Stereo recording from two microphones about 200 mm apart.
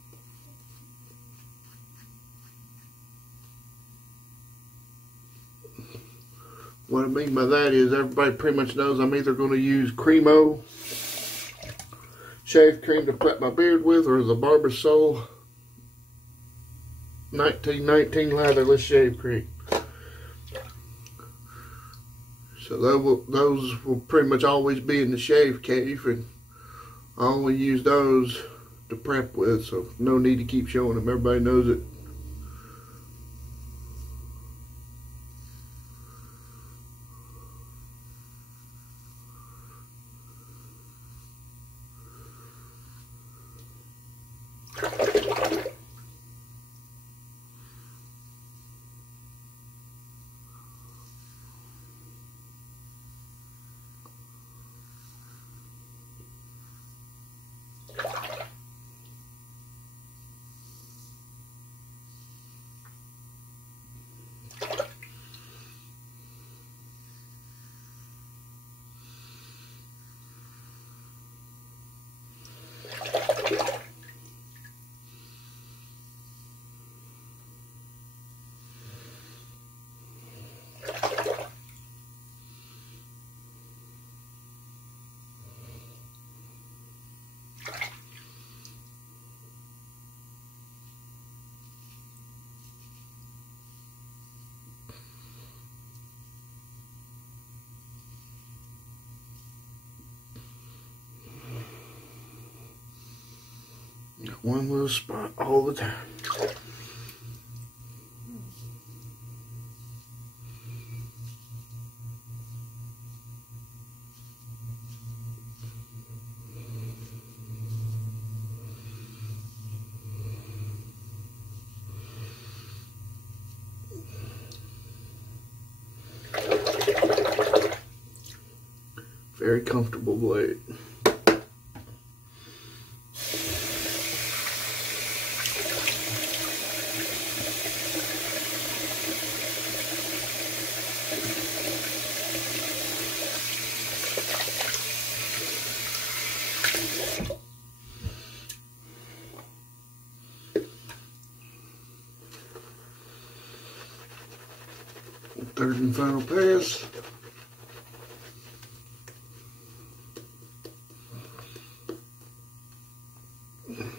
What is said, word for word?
What I mean by that is everybody pretty much knows I'm either going to use Cremo shave cream to put my beard with, or the Barbasol nineteen nineteen latherless shave cream. So those will, those will pretty much always be in the shave cave, and I only use those to prep with, so no need to keep showing them. Everybody knows it. One little spot all the time. Very comfortable blade. Third and final pass.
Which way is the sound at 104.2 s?
Centre (ahead or behind).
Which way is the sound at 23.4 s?
Centre (ahead or behind).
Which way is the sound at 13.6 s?
5° left (ahead or behind).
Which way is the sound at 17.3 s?
5° right (ahead or behind).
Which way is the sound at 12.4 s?
25° left (ahead or behind).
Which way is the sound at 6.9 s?
Centre (ahead or behind).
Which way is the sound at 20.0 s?
Centre (ahead or behind).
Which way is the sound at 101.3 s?
5° left (ahead or behind).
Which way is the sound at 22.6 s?
Centre (ahead or behind).